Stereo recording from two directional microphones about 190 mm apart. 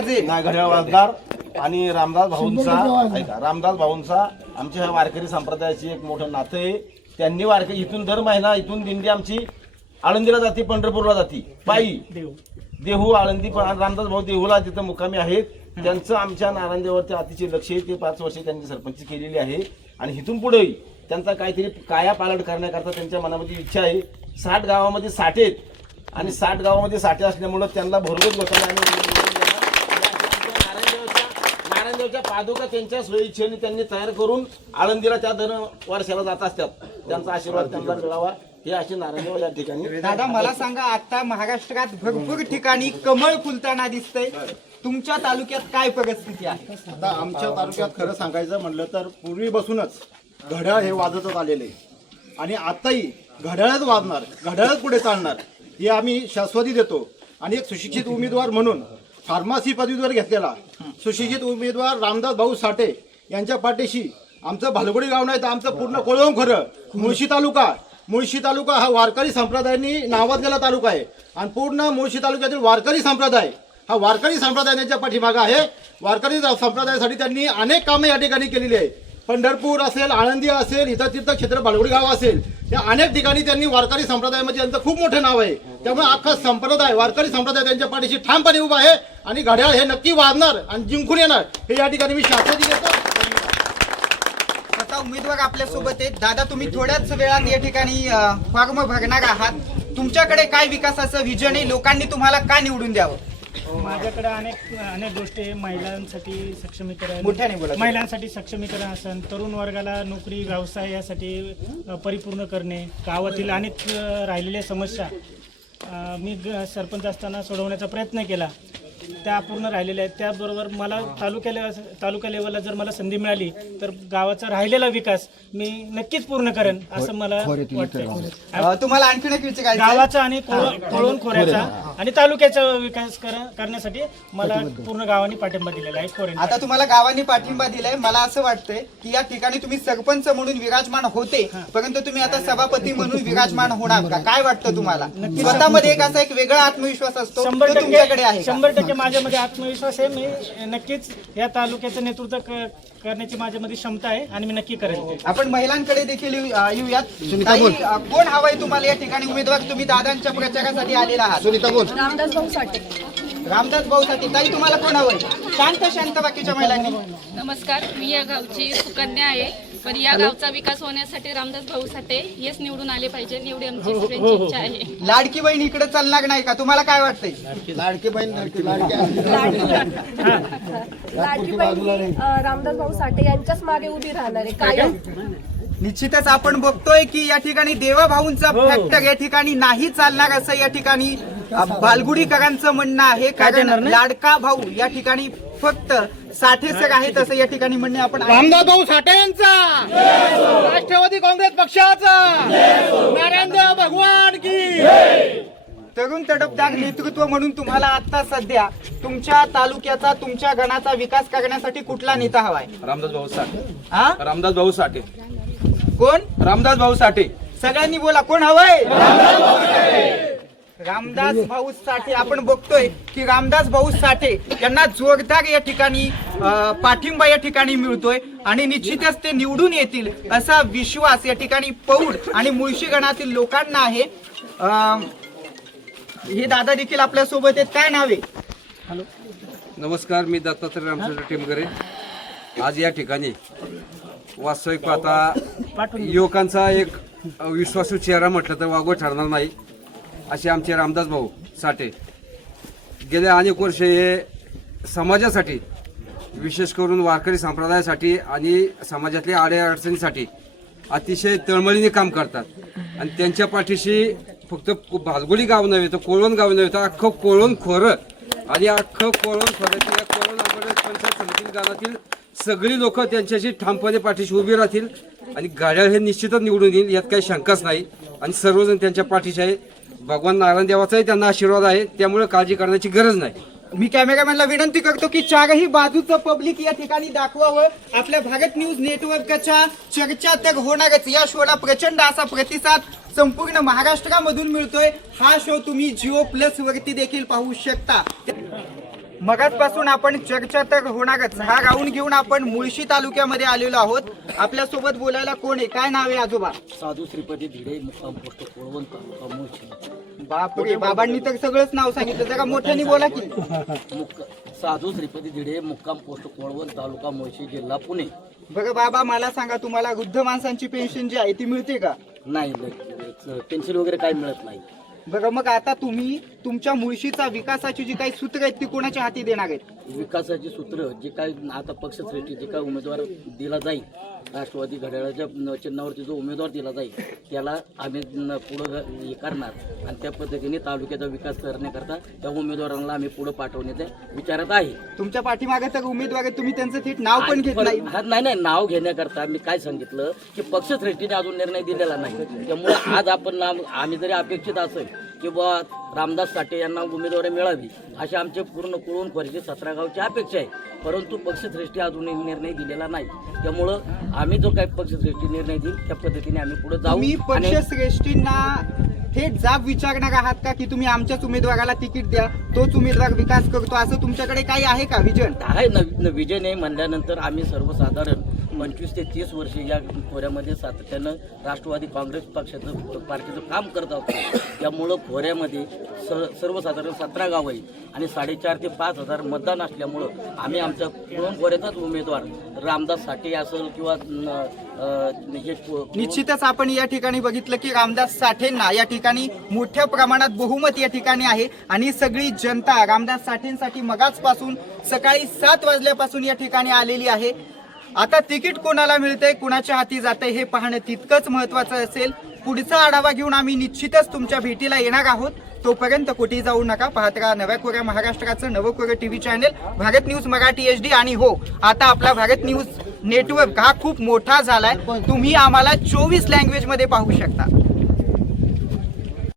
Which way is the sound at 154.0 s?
10° right (ahead or behind).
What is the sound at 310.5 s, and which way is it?
Speech, centre (ahead or behind).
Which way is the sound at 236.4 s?
5° left (ahead or behind).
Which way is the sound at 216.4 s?
10° left (ahead or behind).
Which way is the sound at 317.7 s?
10° left (ahead or behind).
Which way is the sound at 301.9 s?
Centre (ahead or behind).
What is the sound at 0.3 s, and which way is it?
A man's voice, 15° left (ahead or behind).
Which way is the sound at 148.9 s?
5° right (ahead or behind).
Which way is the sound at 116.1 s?
5° right (ahead or behind).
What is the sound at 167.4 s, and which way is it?
A woman's voice, 5° right (ahead or behind).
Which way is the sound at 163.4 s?
30° left (ahead or behind).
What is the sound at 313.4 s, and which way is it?
Speech, 40° left (ahead or behind).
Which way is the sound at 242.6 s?
10° left (ahead or behind).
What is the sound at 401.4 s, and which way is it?
A woman's voice, 15° right (ahead or behind).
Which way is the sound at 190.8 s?
15° left (ahead or behind).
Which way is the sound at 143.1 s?
15° left (ahead or behind).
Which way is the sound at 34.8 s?
15° left (ahead or behind).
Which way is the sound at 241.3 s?
5° left (ahead or behind).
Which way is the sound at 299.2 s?
10° left (ahead or behind).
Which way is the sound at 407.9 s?
5° right (ahead or behind).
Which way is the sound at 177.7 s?
10° right (ahead or behind).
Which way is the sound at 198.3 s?
60° left (ahead or behind).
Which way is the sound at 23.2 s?
15° left (ahead or behind).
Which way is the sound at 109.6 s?
5° right (ahead or behind).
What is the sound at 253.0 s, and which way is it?
Speech, 15° left (ahead or behind).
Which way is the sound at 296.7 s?
55° right (ahead or behind).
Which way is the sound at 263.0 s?
5° left (ahead or behind).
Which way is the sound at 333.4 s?
5° left (ahead or behind).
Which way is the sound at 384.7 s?
5° left (ahead or behind).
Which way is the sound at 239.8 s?
10° left (ahead or behind).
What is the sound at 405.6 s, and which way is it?
Speech, 25° right (ahead or behind).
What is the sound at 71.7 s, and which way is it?
A man's voice, 10° left (ahead or behind).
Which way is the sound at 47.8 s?
10° left (ahead or behind).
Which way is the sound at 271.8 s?
10° left (ahead or behind).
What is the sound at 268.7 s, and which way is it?
Speech, 30° left (ahead or behind).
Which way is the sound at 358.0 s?
5° left (ahead or behind).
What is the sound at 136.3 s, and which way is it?
Speech, 15° left (ahead or behind).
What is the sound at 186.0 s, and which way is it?
Speech, 20° left (ahead or behind).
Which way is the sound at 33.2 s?
20° left (ahead or behind).